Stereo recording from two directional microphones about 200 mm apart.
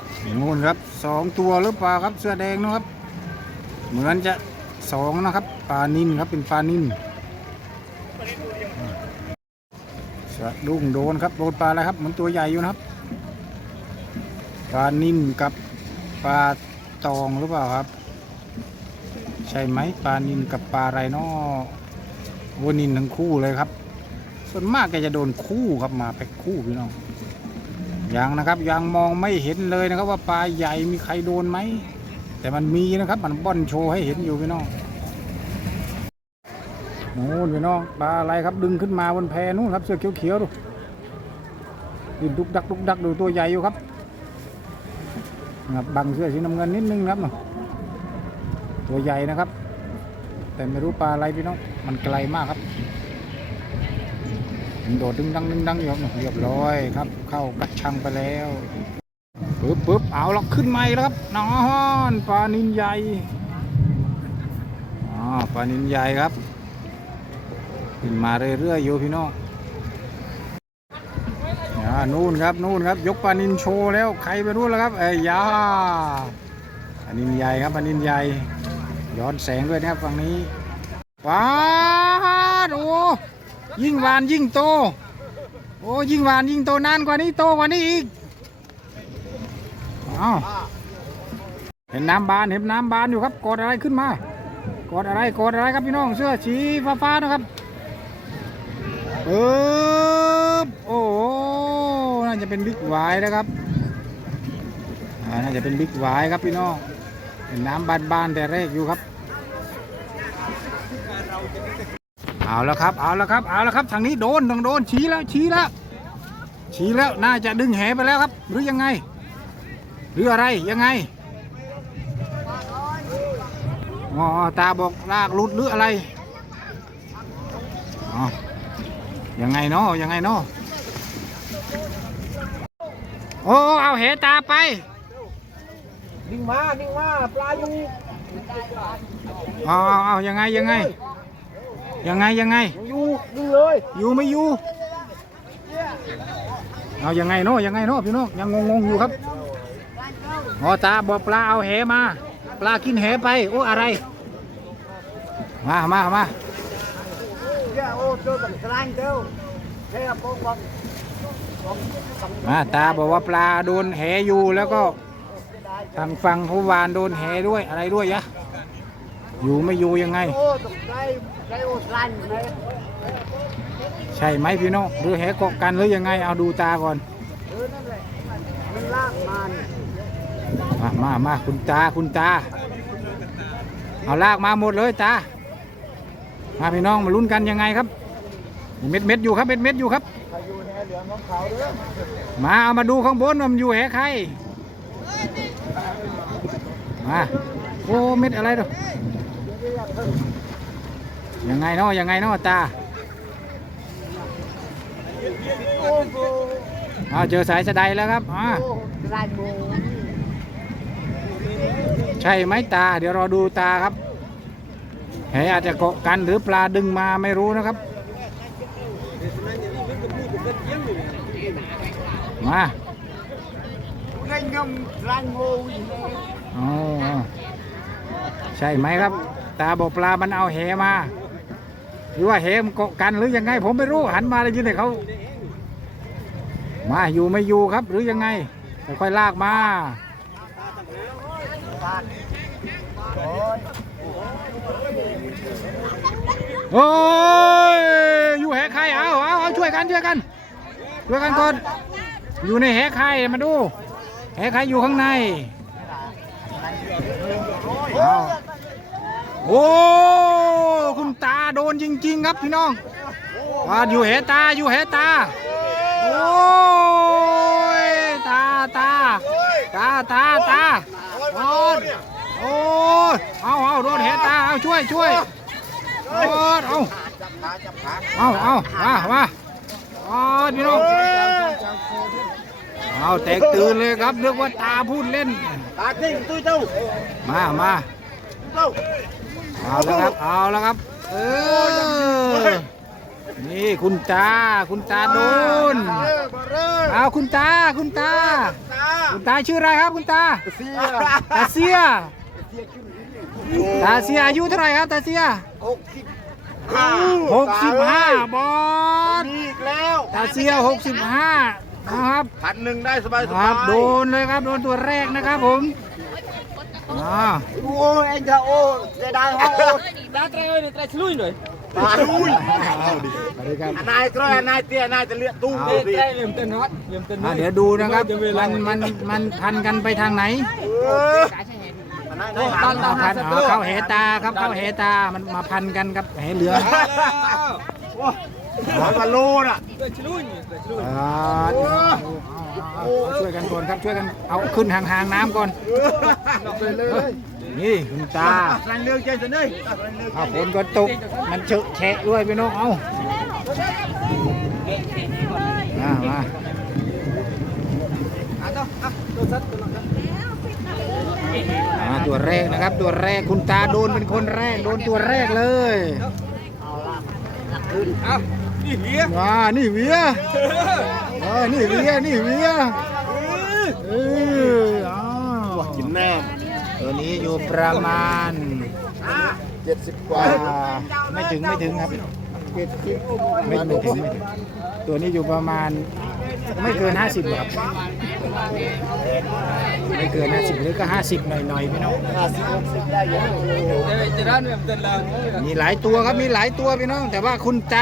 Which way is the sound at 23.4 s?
Centre (ahead or behind).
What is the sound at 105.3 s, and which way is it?
Speech, centre (ahead or behind).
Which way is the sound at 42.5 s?
10° right (ahead or behind).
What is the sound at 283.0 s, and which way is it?
Speech, centre (ahead or behind).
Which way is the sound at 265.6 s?
20° left (ahead or behind).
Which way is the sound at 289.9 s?
Centre (ahead or behind).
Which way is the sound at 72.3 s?
Centre (ahead or behind).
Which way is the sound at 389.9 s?
50° left (ahead or behind).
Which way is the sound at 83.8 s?
Centre (ahead or behind).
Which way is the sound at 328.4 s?
Centre (ahead or behind).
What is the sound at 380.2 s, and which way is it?
Speech, 15° right (ahead or behind).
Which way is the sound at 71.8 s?
Centre (ahead or behind).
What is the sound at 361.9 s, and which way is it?
Speech, centre (ahead or behind).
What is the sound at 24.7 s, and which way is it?
Speech, centre (ahead or behind).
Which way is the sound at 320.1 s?
40° right (ahead or behind).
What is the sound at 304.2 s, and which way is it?
Speech, 5° left (ahead or behind).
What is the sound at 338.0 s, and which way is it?
Speech, 10° left (ahead or behind).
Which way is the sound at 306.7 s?
5° right (ahead or behind).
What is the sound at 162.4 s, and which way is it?
Speech, centre (ahead or behind).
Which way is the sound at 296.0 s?
15° left (ahead or behind).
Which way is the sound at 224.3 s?
10° right (ahead or behind).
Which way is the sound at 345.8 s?
55° left (ahead or behind).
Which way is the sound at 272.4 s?
Centre (ahead or behind).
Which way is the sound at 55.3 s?
Centre (ahead or behind).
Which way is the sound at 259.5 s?
Centre (ahead or behind).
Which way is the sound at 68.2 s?
Centre (ahead or behind).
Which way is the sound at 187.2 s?
Centre (ahead or behind).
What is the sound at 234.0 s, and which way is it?
Speech, 5° right (ahead or behind).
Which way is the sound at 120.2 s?
5° left (ahead or behind).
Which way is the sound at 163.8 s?
Centre (ahead or behind).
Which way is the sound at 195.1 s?
35° right (ahead or behind).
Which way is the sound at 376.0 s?
35° right (ahead or behind).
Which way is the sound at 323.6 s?
5° left (ahead or behind).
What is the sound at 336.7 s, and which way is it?
Speech, 30° right (ahead or behind).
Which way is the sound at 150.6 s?
Centre (ahead or behind).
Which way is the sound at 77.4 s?
Centre (ahead or behind).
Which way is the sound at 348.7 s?
60° left (ahead or behind).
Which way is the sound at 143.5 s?
15° left (ahead or behind).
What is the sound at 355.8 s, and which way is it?
Speech, 5° left (ahead or behind).